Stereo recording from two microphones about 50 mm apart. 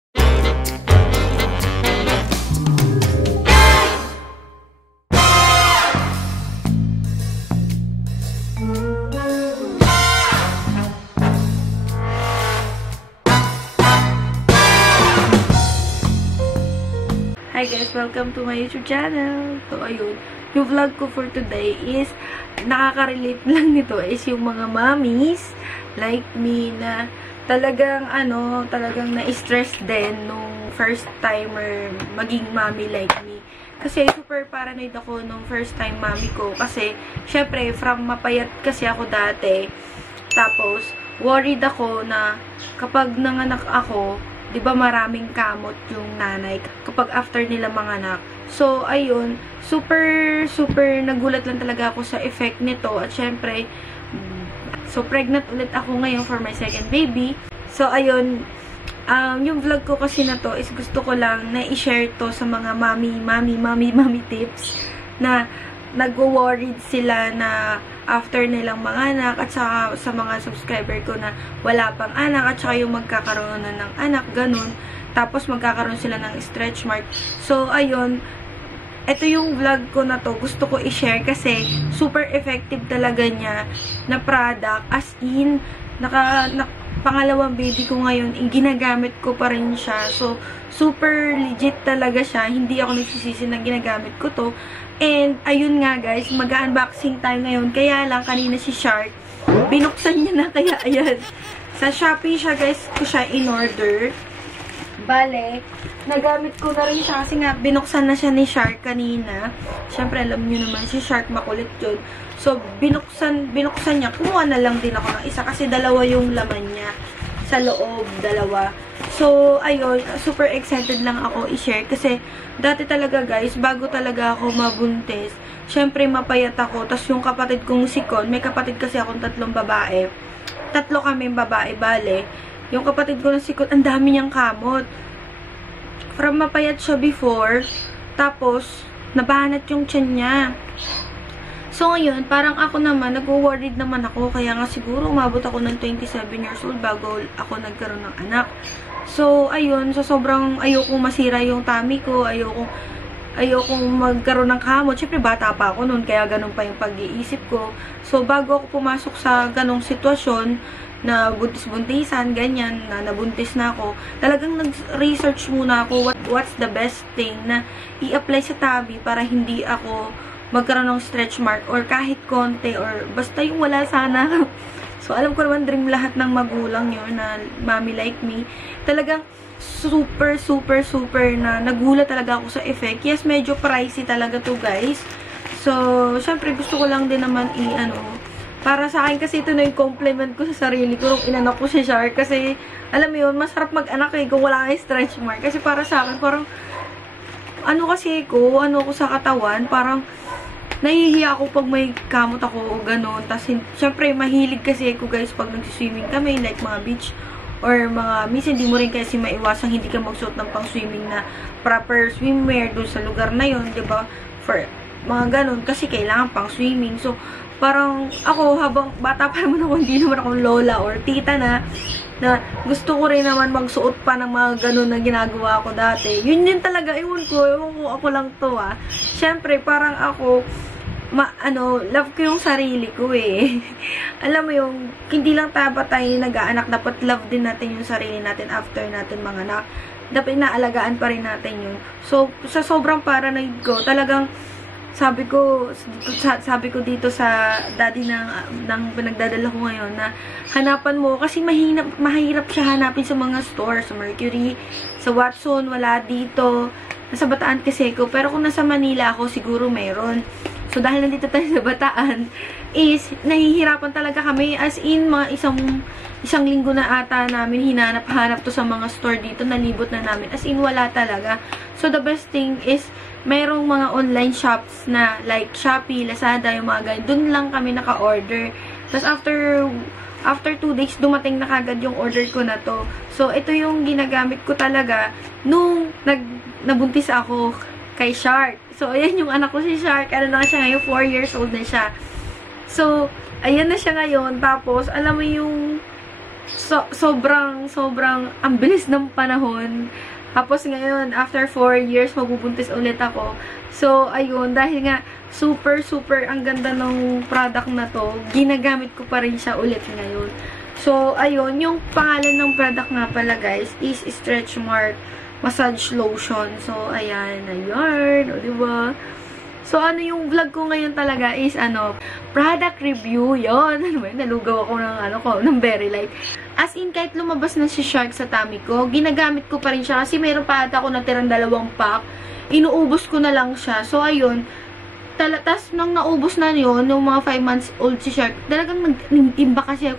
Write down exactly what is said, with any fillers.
Hi guys! Welcome to my YouTube channel! So, ayun. Yung vlog ko for today is nakaka-relate lang nito is yung mga mommies like me na talagang ano, talagang na-stress din nung first timer maging mommy like me. Kasi super paranoid ako nung first time mommy ko. Kasi, syempre, from mapayat kasi ako dati. Tapos, worried ako na kapag nanganak ako, di ba maraming kamot yung nanay kapag after nila manganak. So, ayun, super, super nagulat lang talaga ako sa effect nito. At syempre, so pregnant ulit ako ngayon for my second baby. So, ayun, um, yung vlog ko kasi na to is gusto ko lang na i-share to sa mga mommy, mommy, mommy, mommy tips na nag-worried sila na after nilang manganak at saka sa mga subscriber ko na wala pang anak at saka yung magkakaroon na ng anak, ganun. Tapos magkakaroon sila ng stretch mark. So, ayun, ito yung vlog ko na to. Gusto ko i-share kasi super effective talaga niya na product. As in, naka, na, pangalawang baby ko ngayon, ginagamit ko pa rin siya. So, super legit talaga siya. Hindi ako nagsisisi na ginagamit ko to. And, ayun nga guys, mag-unboxing tayo ngayon. Kaya lang, kanina si Shark, binuksan niya na, kaya ayan. Sa Shopee siya guys, ko siya in-order. Bale, nagamit ko na rin siya kasi nga, binuksan na siya ni Shark kanina. Siyempre, alam niyo naman, si Shark makulit yun. So, binuksan, binuksan niya. Kumuha na lang din ako ng isa kasi dalawa yung laman niya. Sa loob, dalawa. So, ayun, super excited lang ako i-share kasi dati talaga guys, bago talaga ako mabuntis, syempre mapayat ako. Tapos yung kapatid kong si Con, may kapatid kasi akong tatlong babae. Tatlo kami babae, bale. Yung kapatid ko na si Con, ang dami niyang kamot. From mapayat siya before, tapos nabanat yung tiyan niya. So, ngayon, parang ako naman, nag-worried naman ako. Kaya nga siguro, umabot ako ng twenty-seven years old bago ako nagkaroon ng anak. So, ayun, so sobrang ayokong masira yung tummy ko. Ayokong, ayokong magkaroon ng kamot. Siyempre, bata pa ako noon, kaya ganun pa yung pag-iisip ko. So, bago ako pumasok sa ganong sitwasyon, na buntis-buntisan, ganyan, na nabuntis na ako, talagang nag-research muna ako what, what's the best thing na i-apply sa tummy para hindi ako magkaroon ng stretch mark or kahit konti or basta yung wala sana So, alam ko naman dream lahat ng magulang yun na mommy like me. Talagang super, super, super na nagulat talaga ako sa effect. Yes, medyo pricey talaga to guys. So, syempre gusto ko lang din naman i-ano, para sa akin kasi ito na yung compliment ko sa sarili ko nung inanak ko si Char. Kasi, alam mo yun, masarap mag-anak eh kung wala kang stretch mark. Kasi para sa akin, parang, ano kasi ko, ano ko sa katawan, parang, nahihiya ako pag may kamot ako o gano'n. Tapos, syempre, mahilig kasi ako guys pag nagsiswimming kami, like mga beach or mga, minsan hindi mo rin kasi maiwasang hindi ka magsuot ng pang-swimming na proper swimwear doon sa lugar na yun, diba? For mga gano'n, kasi kailangan pang-swimming. So, parang ako, habang bata pa naman ako, hindi naman akong lola or tita na, na gusto ko rin naman magsuot pa ng mga ganun na ginagawa ko dati. Yun yun talaga, ewan ko, ewan ko, ako lang to ah. Siyempre, parang ako, ma, ano, love ko yung sarili ko eh. Alam mo yung, hindi lang dapat tayo nag-aanak, dapat love din natin yung sarili natin after natin manganak. Dapat naalagaan pa rin natin yun. So, sa sobrang paranoid ko, talagang, sabi ko, sabi ko dito sa daddy ng, ng pinagdadala ko ngayon na hanapan mo, kasi mahina, mahirap siya hanapin sa mga store, sa Mercury, sa Watson, wala dito. Nasa Bataan kasi ko, pero kung nasa Manila ako, siguro meron. So, dahil nandito tayo sa Bataan, is, nahihirapan talaga kami, as in, mga isang, isang linggo na ata namin, hinanap-hanap to sa mga store dito, nalibot na namin, as in, wala talaga. So, the best thing is, mayroong mga online shops na like Shopee, Lazada, yung mga ganyan. Doon lang kami naka-order. Tapos after after two days, dumating na kagad yung order ko na to. So, ito yung ginagamit ko talaga nung nag, nabuntis ako kay Shark. So, ayan yung anak ko si Shark. Ano na siya ngayon? four years old na siya. So, ayan na siya ngayon. Tapos, alam mo yung so, sobrang, sobrang ang bilis ng panahon. Tapos ngayon, after four years, magbubuntis ulit ako. So, ayun, dahil nga, super, super, ang ganda ng product na to, ginagamit ko pa rin siya ulit ngayon. So, ayun, yung pangalan ng product nga pala, guys, is Stretch Mark Massage Lotion. So, ayan, ayan, o, diba? So, ano yung vlog ko ngayon talaga is, ano, product review, yon. Ano ba yun? Nalugaw ako ng, ano ko, ng Very Light. As in, kahit lumabas na si Shark sa tummy ko, ginagamit ko pa rin siya kasi meron pa ata ako natirang dalawang pack. Inuubos ko na lang siya. So, ayun. Tapos, nang naubos na yun, nung mga five months old si Shark, talagang nag-imba kasi ako.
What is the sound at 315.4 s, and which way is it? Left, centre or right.
Speech, right.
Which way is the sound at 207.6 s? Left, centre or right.
Centre.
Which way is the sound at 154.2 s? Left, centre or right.
Centre.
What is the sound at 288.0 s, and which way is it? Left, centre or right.
A woman's voice, centre.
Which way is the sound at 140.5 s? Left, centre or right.
Left.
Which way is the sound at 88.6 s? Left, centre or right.
Centre.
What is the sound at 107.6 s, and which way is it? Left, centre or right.
A woman's voice, centre.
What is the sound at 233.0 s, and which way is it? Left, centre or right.
Speech, left.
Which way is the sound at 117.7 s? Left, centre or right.
Right.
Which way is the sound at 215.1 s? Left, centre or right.
Right.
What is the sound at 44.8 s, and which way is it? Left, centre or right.
A woman's voice, centre.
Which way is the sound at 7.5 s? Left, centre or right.
Centre.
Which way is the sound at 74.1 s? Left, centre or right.
Centre.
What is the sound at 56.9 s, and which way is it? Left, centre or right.
Speech, centre.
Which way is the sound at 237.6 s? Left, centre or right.
Right.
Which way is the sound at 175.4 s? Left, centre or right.
Centre.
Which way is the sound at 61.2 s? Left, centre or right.
Centre.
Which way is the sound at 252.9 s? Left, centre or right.
Centre.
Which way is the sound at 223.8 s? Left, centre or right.
Centre.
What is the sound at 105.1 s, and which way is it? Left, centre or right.
A woman's voice, right.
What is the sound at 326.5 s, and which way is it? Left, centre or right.
A woman's voice, centre.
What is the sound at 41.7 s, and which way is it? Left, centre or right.
A woman's voice, right.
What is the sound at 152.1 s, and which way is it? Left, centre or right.
Speech, left.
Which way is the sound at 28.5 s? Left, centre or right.
Right.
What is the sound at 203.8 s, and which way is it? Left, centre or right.
A woman's voice, centre.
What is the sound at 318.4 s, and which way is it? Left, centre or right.
Speech, left.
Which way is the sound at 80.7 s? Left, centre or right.
Centre.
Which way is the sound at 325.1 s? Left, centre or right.
Left.